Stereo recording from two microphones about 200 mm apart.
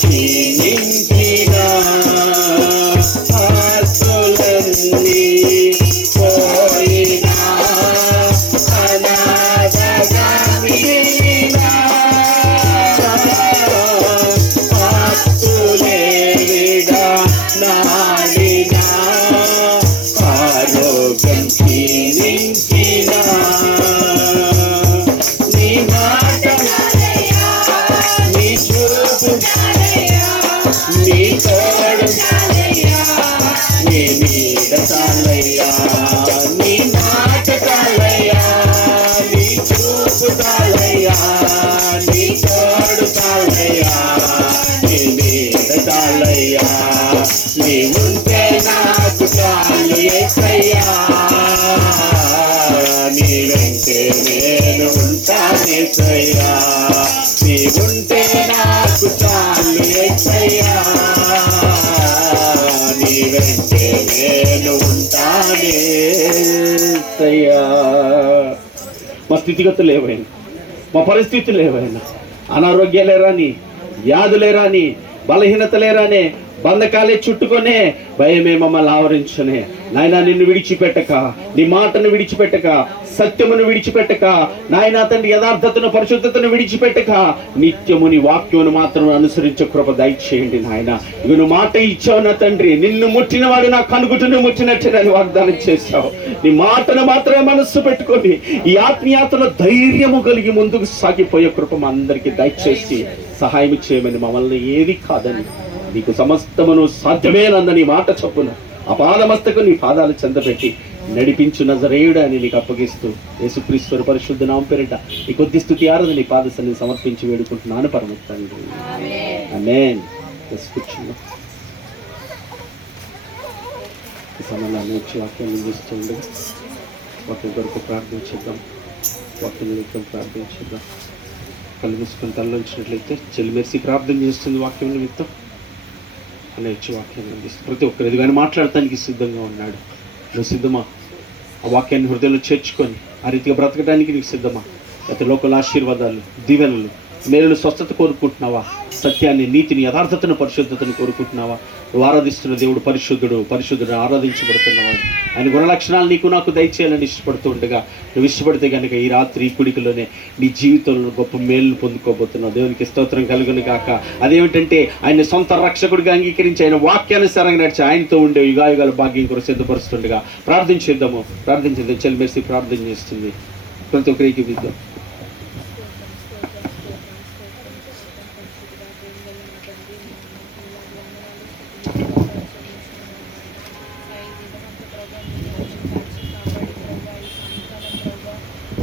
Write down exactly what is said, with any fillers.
క్షీణించినా ఆస్తులన్నీ పోయినా అనాథగా మిగిలినా ఆస్తులే విడనాడినా ఆరోగ్యం క్షీణించినా నీ మాట నీ చూపు నీ తోడు నీ నీడ చాలయ్యా నీ మాట చాలయ్యా నీ చూపు చాలయ్యా నీ తోడు చాలయ్యా నీ నీడ చాలయ్యా నీ ఉంటే నాకు చాలు యేసయ్యా నీ వెంటే నేను ఉంటానేసయ్యా నీ ఉంటే నాకు చాలు యేసయ్యా నీ వెంటే నేను ఉంటానేసయ్యా. మా స్థితిగతులు ఏవైనా మా పరిస్థితులు ఏవైనా అనారోగ్యాలే రాని వ్యాధులే రాని బలహీనతలే రానే బంధకాలే చుట్టుకొనే భయమే మమ్మల్ని ఆవరించనే నాయన నిన్ను విడిచిపెట్టక నీ మాటను విడిచిపెట్టక సత్యమును విడిచిపెట్టక నాయన తండ్రి యథార్థతను పరిశుద్ధతను విడిచిపెట్టక నిత్యము నీ వాక్యమును మాత్రం అనుసరించే కృప దయచేయండి నాయన. ఇక నువ్వు మాట ఇచ్చావు నా తండ్రి నిన్ను ముట్టిన వాడు నా కనుగుటును ముట్టినట్టు నేను వాగ్దానం చేశావు. నీ మాటను మాత్రమే మనస్సు పెట్టుకొని ఈ ఆత్మీయాత్రలో ధైర్యము కలిగి ముందుకు సాగిపోయే కృప మా అందరికీ దయచేసి సహాయం చేయమని మమ్మల్ని ఏది కాదని నీకు సమస్తమును సాధ్యమేనందని మాట చొప్పున అపాదమస్తకు నీ పాదాలు చెందబెట్టి నడిపించు నజరేయుడు అని నీకు అప్పగిస్తూ యేసుక్రీస్తు పరిశుద్ధ నామం పేరిట ఈ కొద్ది స్తుతి ఆరాధన నీ పాద సన్నిధిని సమర్పించి వేడుకుంటున్నాను పరమ తండ్రి. ఆమేన్. కూర్చున్నా ఈ సమయంలో వచ్చి వాక్యాన్ని అందిస్తుండగా వాక్యం కొరకు ప్రార్థించేద్దాం. వాక్యం నిమిత్తం ప్రార్థించేద్దాం. కళ్ళు మూసుకొని తల్లించినట్లయితే చెల్లిమెరిసి ప్రార్థన చేస్తుంది వాక్యం నిమిత్తం అని వచ్చి వాక్యాన్ని అందిస్తుంది. ప్రతి ఒక్కరు ఎదుగానే మాట్లాడటానికి సిద్ధంగా ఉన్నాడు. నువ్వు సిద్ధమా? ఆ వాక్యాన్ని హృదయంలో చేర్చుకొని ఆ రీతిగా బ్రతకడానికి నీకు సిద్ధమా? అయితే లోకల ఆశీర్వాదాలు దీవెనలు మేలు స్వస్థత కోరుకుంటున్నావా? సత్యాన్ని నీతిని యథార్థతను పరిశుద్ధతను కోరుకుంటున్నావా? నువ్వు ఆరాధిస్తున్న దేవుడు పరిశుద్ధుడు పరిశుద్ధుడు ఆరాధించబడుతున్నవాడు. ఆయన గుణలక్షణాలు నీకు నాకు దయచేయాలని ఇష్టపడుతూ ఉండగా నువ్వు ఇష్టపడితే కనుక ఈ రాత్రి ఈ కుడికలోనే నీ జీవితంలో గొప్ప మేలును పొందుకోబోతున్నావు. దేవునికి స్తోత్రం కలుగును గాక. అదేమిటంటే ఆయన సొంత రక్షకుడిగా అంగీకరించి ఆయన వాక్యానుసారంగా నడిచి ఆయనతో ఉండే యుగాయుగాల భాగ్యం కూడా సిద్ధపరుస్తుండగా ప్రార్థించేద్దాము. ప్రార్థించేద్దాం. చెల్లిమెరిసి ప్రార్థన చేస్తుంది. ప్రతి ఒక్కరికి విద్దాం.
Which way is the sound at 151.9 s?
55° right (ahead or behind).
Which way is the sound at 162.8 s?
45° right (ahead or behind).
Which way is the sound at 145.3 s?
45° right (ahead or behind).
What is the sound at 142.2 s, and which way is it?
Speech, 45° right (ahead or behind).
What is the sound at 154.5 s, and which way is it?
Speech, 40° left (ahead or behind).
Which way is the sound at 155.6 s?
45° right (ahead or behind).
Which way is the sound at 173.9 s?
45° right (ahead or behind).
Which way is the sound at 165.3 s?
45° right (ahead or behind).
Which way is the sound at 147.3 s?
45° right (ahead or behind).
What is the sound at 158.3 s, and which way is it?
Speech, 45° right (ahead or behind).